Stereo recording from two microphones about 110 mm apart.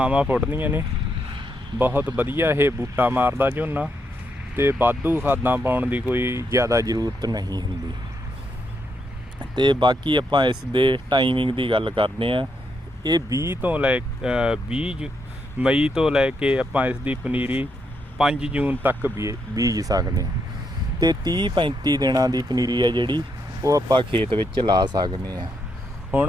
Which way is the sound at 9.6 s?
45° right (ahead or behind).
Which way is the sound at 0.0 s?
10° right (ahead or behind).